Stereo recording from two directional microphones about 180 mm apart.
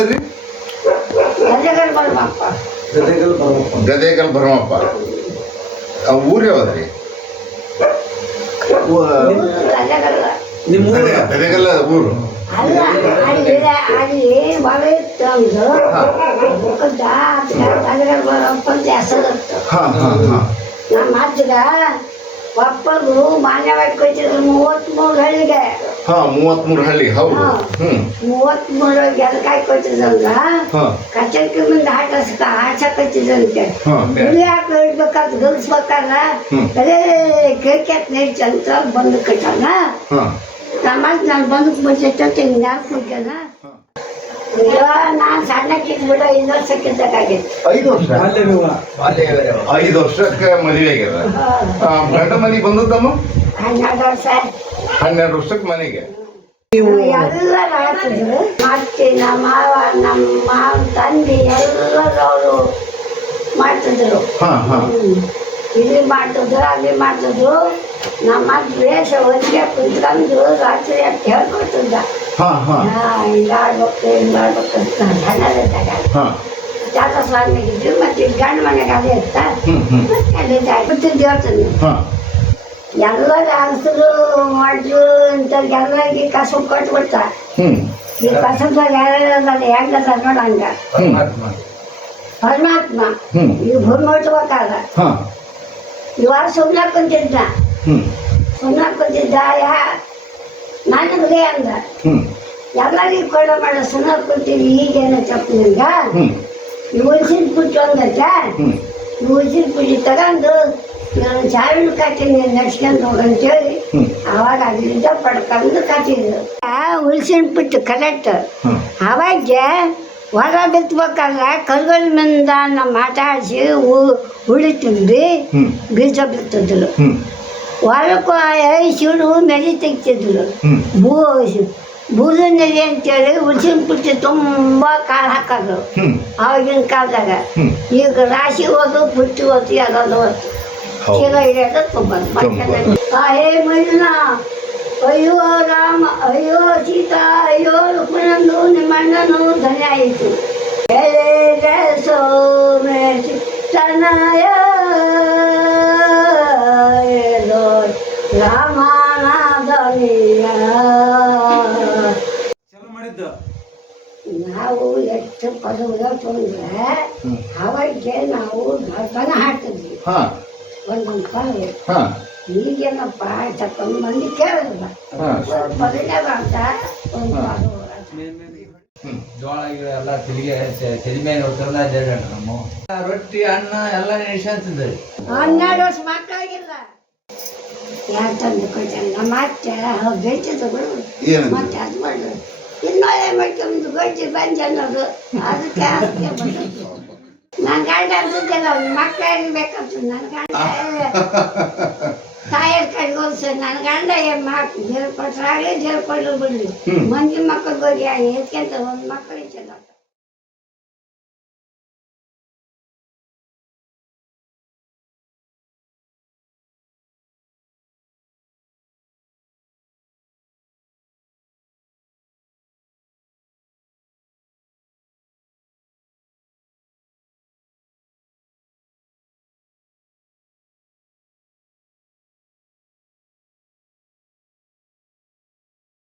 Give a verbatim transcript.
ಗದೇಗಲ್ ಭರಮಪ್ಪ. ಊರು ಯಾವ್ದ್ರಿ? ಗದೇಗಲ್ಲ ಊರು. ನಮ್ಮ ಅಜ್ಜಗ ಒಪ್ಪದು ಮಾನ್ಯವಾಗಿ ಕೊಟ್ಟಿದ್ರು ಮೂವತ್ಮೂರು ಹಳ್ಳಿಗೆ. ಹಾ ಮೂವತ್ಮೂರು ಹಳ್ಳಿ ಹೌದು. ಮೂವತ್ಮೂರು ಗೆದಕಾಯಿ ಕೊಟ್ಟಿದ್ರಂದ್ರ ಕಚೇರಿ ಮುಂದೆ ಹಾಟ ಹಾಚಕ್ ಹಚ್ಚಿದ್ರಂತೆ. ಹುಲಿ ಹಾಕಿ ಇಡ್ಬೇಕಾದ್ರೆ ಗಲ್ಸ್ಬೇಕಾದ್ರ ಅದೇ ಕೇಳ್ಕ್ಯಾತ್ ನೈಟ್ ಅಂತ ಬಂದು ಕಟ್ಟಾನ. ನಮ್ಮ ನಾನು ಬಂದು ಮುಂಚೆ ಜ್ಞಾನ ಮುಗ್ಯಾನ. ನಾನು ಸಣ್ಣಕ್ಕಿದ್ಬಿಟ್ಟು ಐದು ವರ್ಷಕ್ಕಿದ್ದಾಗಿತ್ತು. ಐದು ವರ್ಷ ಐದು ವರ್ಷಕ್ಕೆ ಮದುವೆ ಆಗ್ಯದ. ಗಂಡ ಮನೆಗೆ ಬಂದದ್ದಮ್ಮ ಹನ್ನೆರಡು ವರ್ಷ ಹನ್ನೆರಡು ವರ್ಷಕ್ಕೆ ಮನೆಗೆ ಎಲ್ಲರೂ ಆಗ್ತಿದ್ರು. ಮತ್ತೆ ನಮ್ಮ ಮಾವ ನಮ್ಮ ಮಾವನ ತಂದೆ ಎಲ್ಲರೂ ಅವರು ಮಾಡ್ತಿದ್ರು. ಇಲ್ಲಿ ಮಾಡ್ತಿದ್ರು ಅಲ್ಲಿ ಮಾಡ್ತಿದ್ರು. ನಮ್ಮ ದ್ವೇಷ ಒಂದೇ ಕುಂತ್ಕೊಂಡು ರಾತ್ರಿ ಅಂತ ಹೇಳ್ಕೊಡ್ತಿದ್ದ. ಹಿಂಗಾಡ್ಬೇಕು ಹಿಂಗಾಡ್ಬೇಕಂತ ಸಣ್ಣದಿದ್ದಾಗ ಜಾತ ಸ್ವಾಮಿಗಿದ್ರು. ಮತ್ತೆ ಗಂಡು ಮನೆಗೆ ಅದೇ ಇತ್ತ. ಮತ್ತೆ ಅಲ್ಲಿದ್ದಾಗ ಗೊತ್ತಿದ್ದು ಹೇಳ್ತೀನಿ. ಎಲ್ಲ ಅಗಸರು ಮಾಡ್ರು ಇಂಥವ್ರಿಗೆಲ್ಲರಿಗೆ ಕಸ ಕೊಟ್ಬಿಡ್ತ. ಈ ಕಸದಾಗ ಯಾರ್ಯಾರಲ್ಲ ಹೆಂಗದ ನೋಡ ಹಂಗ ಪರಮಾತ್ಮ ಈಗ ಭೂಮಿ ಮುಟ್ಬೇಕಾದ. ಇವಾಗ ಸುಮ್ಮನೆ ಕುಂತಿದ್ದ ಸುಮ್ಮನೆ ಕುಂತಿದ್ದ. ಯಾ ನನಗೆ ಅಂದ ಎಲ್ಲರಿಗೂ ಕೊಡ ಮಾಡ ಸುಮ್ಮನೆ ಕುಂತೀವಿ. ಈಗೇನು ತಪ್ಪು ನಿಂಗ ಉಳಿಸಿದ ಪುಟ್ಟಿ ಒಂದೈತೆ. ಉಳಿಸಿದ ಪುಟ್ಟಿ ತಗೊಂಡು ನಾನು ಸಾವಿನ ಕಾತೀನಿ ನಡ್ಸ್ಕೊಂಡು ಹೋಗಂತೇಳಿ ಅವಾಗ ಅಲ್ಲಿಂದ ಪಡ್ಕೊಂಡು ಕಾತಿದ್ರು. ಉಳಿಸಿನ ಪುಟ್ಟು ಕರೆಕ್ಟ್. ಅವಾಗ ಹೊರ ಬಿತ್ತಬೇಕಾದ್ರೆ ಕರುಗಳಿಂದ ನಮ್ಮ ಮಾತಾಡಿಸಿ ಉಳಿ ತುಂಬಿ ಬೀಜ ಬಿತ್ತಿದ್ರು. ಹೊರಕ್ಕೂ ಶಿವನು ಮೆರಿ ತೆಗ್ತಿದ್ರು. ಬೂ ಬೂದು ನೆಲೆ ಅಂತೇಳಿ ಉಳಿಸಿನ ಪುಟ್ಟಿ ತುಂಬ ಕಾಳು ಹಾಕೋದು ಆವಾಗಿನ ಕಾಲದಾಗ. ಈಗ ರಾಶಿ ಹೋದು ಪುಟ್ಟಿ ಹೋತು ಎಲ್ಲದು ಹೋತು ಚೀಲ ಹಿಡಿಯೋದು ತುಂಬ. ಹೇ ಮೈನ ಅಯ್ಯೋ ರಾಮ ಅಯ್ಯೋ ಸೀತಾ ಅಯ್ಯೋ ರುಕ್ಮಿಣಂದು ನಿಮ್ಮ ಅಣ್ಣನು ಧನ್ಯ ಆಯಿತು. ಸೋಮೇಶಿ ತನಯ ರಾಮನಾದನಿಯ. ನಾವು ಎಷ್ಟು ಪದಗಳ ತೊಂದ್ರೆ ಅವಾಗೆ ನಾವು ದರ್ಪಣ ಹಾಕ್ತಿದ್ವಿ ಒಂದೊಂದು ಪದ. ಈಗೇನಪ್ಪ ತಕೊಂಡು ಮಂದಿ ಕೇಳಿಲ್ಲ ಪದನೇದ ಅಂತ ಒಂದು ಜೋಳ ಎಲ್ಲ ತಿರುಗಿ ತೆಲಿ ಮೇಲೆ ಹೋಗ್ತಾರಲ್ಲ ನಮ್ಮ ರೊಟ್ಟಿ ಅನ್ನ ಎಲ್ಲ ನೆನೆಸ್ಕೊಂತಿದ್ರಿ. ಹನ್ನೆರಡು ವರ್ಷ ಮಕ್ಕಳಾಗಿಲ್ಲ ಯಾರು ತಂದು ಕೊಡ್ತಾರೆ. ನಮ್ಮ ಅತ್ತೆ ಬೇಯ್ತಿದ್ರು ಮತ್ತೆ ಅದು ಮಾಡಿದ್ರು. ಇನ್ನೊಳ್ಳೆ ಮಾಡ್ಕೊಂಡು ಗೊಜ್ಜಿ ಬಂದು ಅನ್ನೋದು ಅದಕ್ಕೆ ಆಸ್ತಿ ಬಂದದ್ದು. ನನ್ನ ಗಂಡ ಅನ್ಸುತ್ತಿಲ್ಲ ಮಕ್ಕಳಿಗೆ ಬೇಕಂತ. ನನ್ನ ಗಂಡ ತಾಯರ್ ಕಡೆಗೆ ಹೋಲ್ಸ ನನ್ನ ಗಂಡ ಮಾಕ್ ಜೀರ ಕೊಟ್ಟರಾಗಲಿ ಜೀರ ಕೊಟ್ಟರು ಬಿಡಲಿ ಮಂದಿ ಮಕ್ಕಳಿಗೆ ಹೋಗಿ ಎತ್ಕೊಂತ ಒಂದು ಮಕ್ಕಳಿಗೆ ಚೆಲ್ಲ.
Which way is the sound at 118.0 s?
Centre (ahead or behind).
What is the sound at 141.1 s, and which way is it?
Speech, 50° right (ahead or behind).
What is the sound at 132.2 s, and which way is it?
A woman's voice, centre (ahead or behind).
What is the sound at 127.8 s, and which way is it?
A woman's voice, centre (ahead or behind).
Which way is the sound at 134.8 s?
5° left (ahead or behind).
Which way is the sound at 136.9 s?
5° left (ahead or behind).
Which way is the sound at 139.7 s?
5° left (ahead or behind).